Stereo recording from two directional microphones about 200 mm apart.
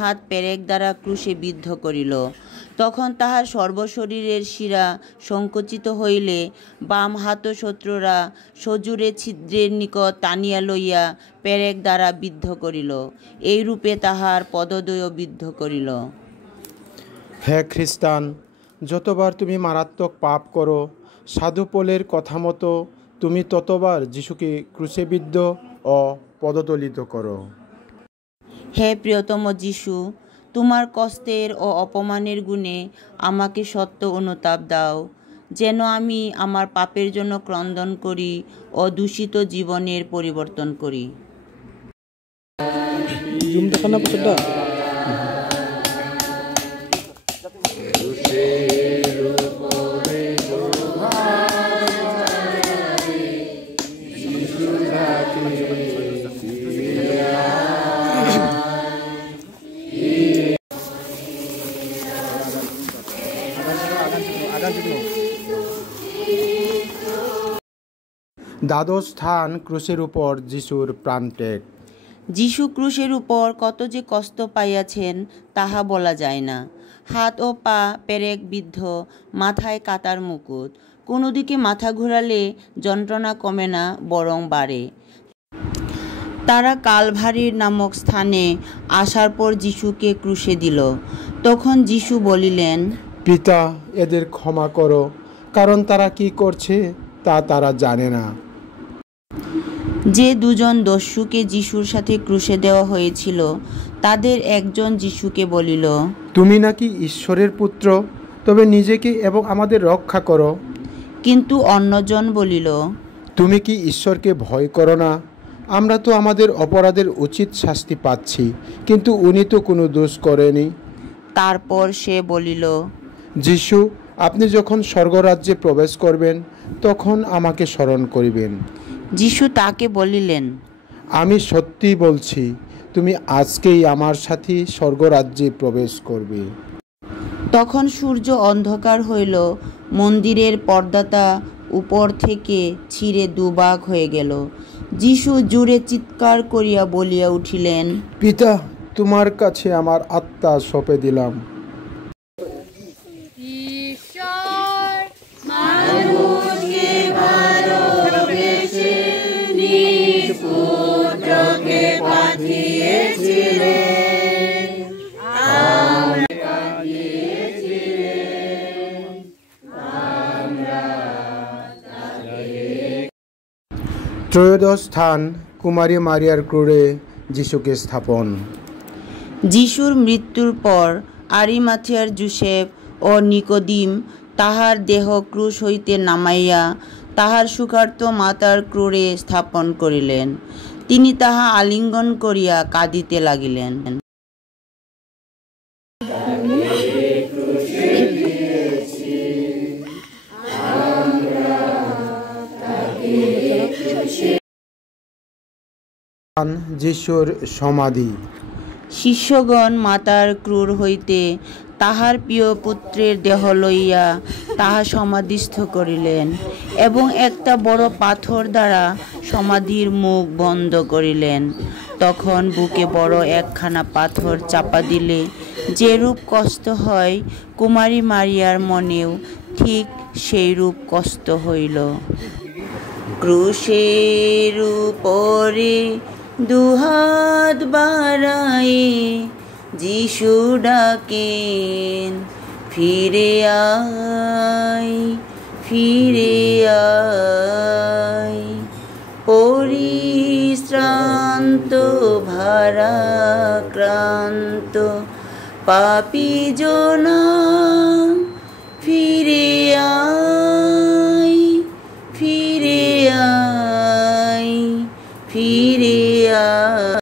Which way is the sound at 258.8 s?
Centre (ahead or behind).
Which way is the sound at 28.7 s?
35° left (ahead or behind).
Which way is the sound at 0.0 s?
35° left (ahead or behind).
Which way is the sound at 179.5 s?
30° left (ahead or behind).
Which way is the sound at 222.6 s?
45° left (ahead or behind).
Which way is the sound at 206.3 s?
15° left (ahead or behind).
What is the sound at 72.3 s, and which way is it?
Speech, 35° left (ahead or behind).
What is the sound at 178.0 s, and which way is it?
Speech, 15° left (ahead or behind).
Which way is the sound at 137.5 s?
25° left (ahead or behind).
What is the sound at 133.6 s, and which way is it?
Speech, 30° left (ahead or behind).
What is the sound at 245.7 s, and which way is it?
Mantra, centre (ahead or behind).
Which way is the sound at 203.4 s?
30° right (ahead or behind).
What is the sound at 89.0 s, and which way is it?
A woman's voice, 35° left (ahead or behind).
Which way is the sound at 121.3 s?
50° left (ahead or behind).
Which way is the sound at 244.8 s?
Centre (ahead or behind).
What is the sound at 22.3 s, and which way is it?
Speech, 30° left (ahead or behind).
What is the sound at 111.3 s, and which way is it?
A man's voice, 30° left (ahead or behind).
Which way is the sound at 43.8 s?
20° left (ahead or behind).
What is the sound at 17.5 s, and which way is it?
Speech, 35° left (ahead or behind).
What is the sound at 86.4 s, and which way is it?
Speech, 35° left (ahead or behind).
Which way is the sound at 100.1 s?
35° left (ahead or behind).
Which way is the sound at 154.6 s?
10° left (ahead or behind).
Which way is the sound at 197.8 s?
35° right (ahead or behind).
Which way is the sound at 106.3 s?
10° left (ahead or behind).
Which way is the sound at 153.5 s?
25° right (ahead or behind).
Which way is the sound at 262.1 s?
Centre (ahead or behind).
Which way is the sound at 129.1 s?
40° left (ahead or behind).